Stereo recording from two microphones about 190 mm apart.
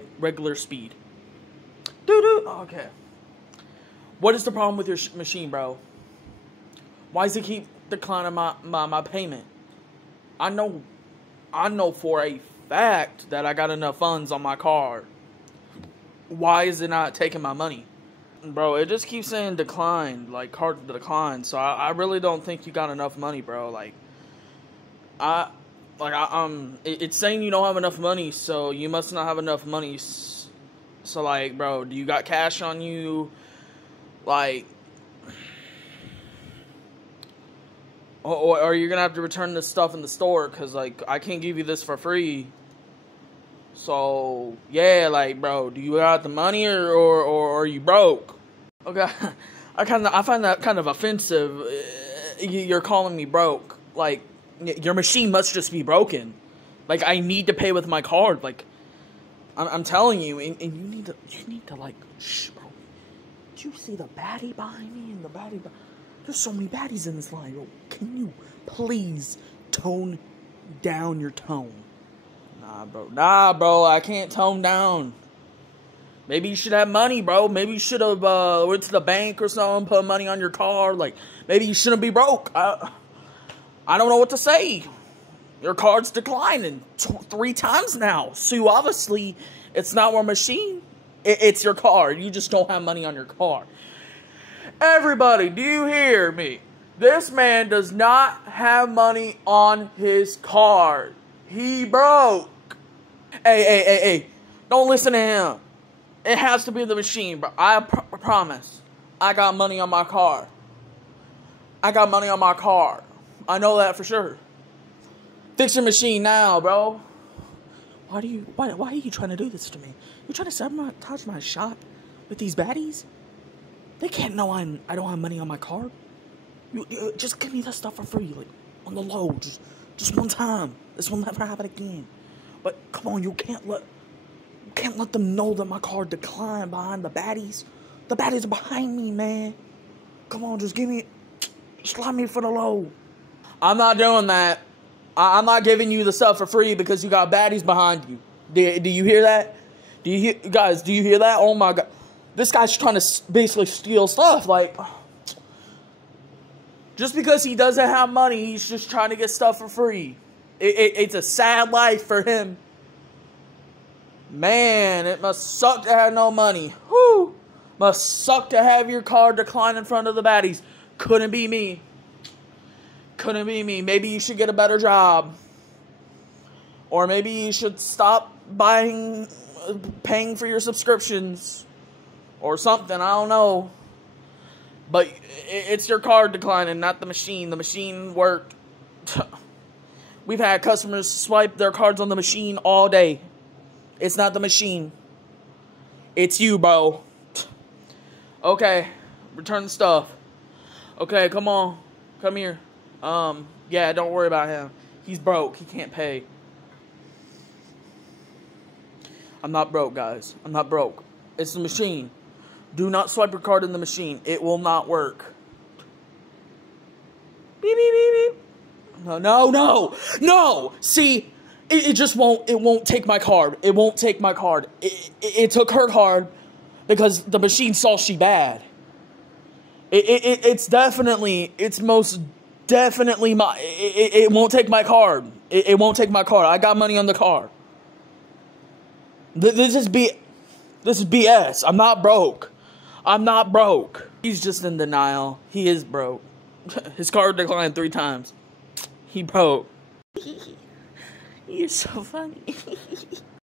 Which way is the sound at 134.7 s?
15° right (ahead or behind).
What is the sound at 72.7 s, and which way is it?
Speech, 20° right (ahead or behind).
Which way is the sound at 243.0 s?
5° right (ahead or behind).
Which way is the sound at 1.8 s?
5° left (ahead or behind).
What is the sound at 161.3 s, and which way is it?
Speech, 10° right (ahead or behind).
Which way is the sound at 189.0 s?
10° right (ahead or behind).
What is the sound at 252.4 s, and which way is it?
Speech, 10° left (ahead or behind).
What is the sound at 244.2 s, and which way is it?
Speech, 10° right (ahead or behind).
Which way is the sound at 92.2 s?
35° right (ahead or behind).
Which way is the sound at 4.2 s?
10° right (ahead or behind).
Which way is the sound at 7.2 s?
10° right (ahead or behind).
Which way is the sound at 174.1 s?
20° right (ahead or behind).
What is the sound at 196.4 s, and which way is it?
A man's voice, 30° right (ahead or behind).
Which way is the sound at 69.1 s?
25° right (ahead or behind).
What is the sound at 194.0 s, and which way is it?
A man's voice, 20° right (ahead or behind).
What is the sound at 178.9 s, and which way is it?
A woman's voice, 25° right (ahead or behind).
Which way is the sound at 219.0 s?
10° right (ahead or behind).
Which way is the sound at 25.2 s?
5° right (ahead or behind).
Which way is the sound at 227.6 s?
50° right (ahead or behind).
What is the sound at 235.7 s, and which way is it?
Speech, 30° right (ahead or behind).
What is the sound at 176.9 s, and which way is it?
A woman's voice, 15° right (ahead or behind).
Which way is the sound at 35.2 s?
10° right (ahead or behind).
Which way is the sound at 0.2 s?
10° right (ahead or behind).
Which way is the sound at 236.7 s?
55° right (ahead or behind).